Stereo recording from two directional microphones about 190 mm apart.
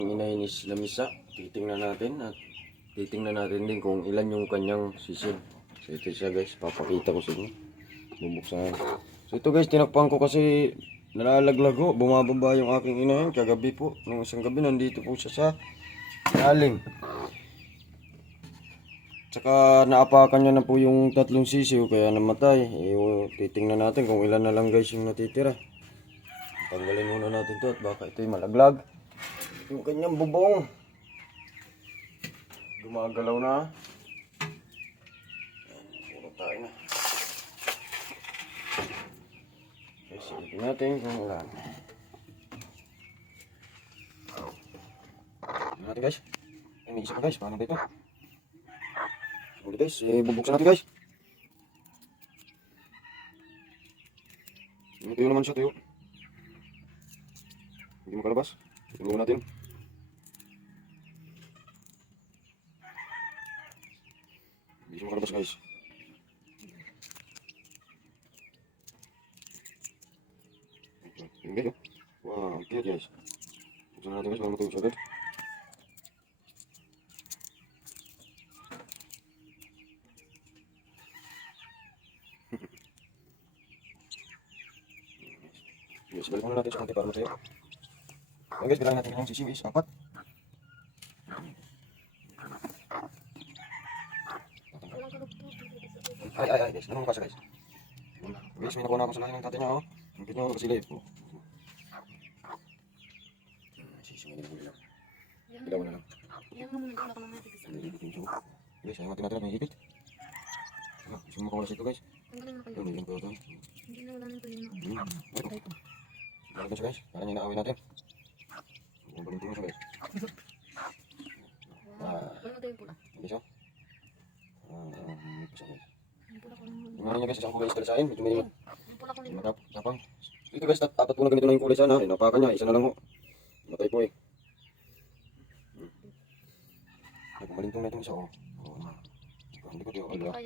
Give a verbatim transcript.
Inainis lamisa, titingnan natin at titingnan natin din kung ilan yung kanyang sisid. So ito siya guys, papakita ko sa inyo. Bubuksan. So ito guys, tinakpan ko kasi nalalaglago, bumababa yung aking inahin kagabi po. Nung isang gabi nandito po siya sa ilalim. Tsaka naapakan niya na po yung tatlong sisiw kaya namatay. E, titingnan natin kung ilan na lang guys yung natitira. Tanggalin muna natin to at baka ito'y malaglag. Yung kanyang bubong gumagalaw na. Puro tayo na. Okay, silipin natin kung ulan. Silipin natin guys. Ay, may isa pa guys. Paano ba ito? Sige guys, eh, bubuksan natin guys. Tuyo naman siya, tuyo. Hindi makalabas. Tulungan natin. Hindi siya makalabas guys. Yung guys, wow, cute guys. Buksan natin guys, para matuyo siya agad. Yes, balik muna natin sa konti para matuyo. Ayan guys, bilangin natin yung sisiw is apat. Ay, ay, ay guys, ganun kasi guys. Guys, may nakuha na ako sa lahin ng tatay niya, oh. Ang kit nyo, kasilip. Sisiw nga din ang huli lang. Bilawan na lang. Guys, ayaw natin natin, may ipit. Gusto mo makawala sa ito guys. Ayun, may ilang ko ito. Hindi na wala nito yun. Balik siya guys, parang yung naawin natin. Balik mo siya guys. Balik natin yung pula. Hindi siya? Ah, may pula guys. Yung mga niya guys, isang kulay istalasain. Medyo may matapang. Dito guys, apat po na ganito na yung kulay sana. Napakan niya, isa na lang ho. Matay po eh. Nagmalintong natin isa oh. Hindi ko tiyo.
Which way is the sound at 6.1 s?
Centre (ahead or behind).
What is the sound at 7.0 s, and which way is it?
A man's voice, 35° left (ahead or behind).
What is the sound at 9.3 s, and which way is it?
A man's voice, 25° left (ahead or behind).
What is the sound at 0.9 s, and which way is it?
Speech, 25° right (ahead or behind).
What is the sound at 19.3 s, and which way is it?
A man's voice, 35° left (ahead or behind).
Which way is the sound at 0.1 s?
20° right (ahead or behind).